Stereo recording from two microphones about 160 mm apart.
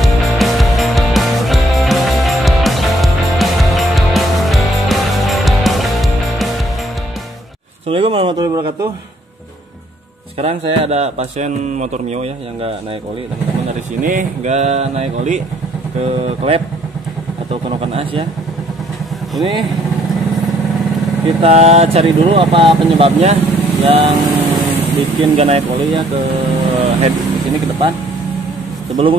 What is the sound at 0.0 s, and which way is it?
Music, centre (ahead or behind).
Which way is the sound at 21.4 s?
40° right (ahead or behind).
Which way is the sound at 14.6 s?
40° right (ahead or behind).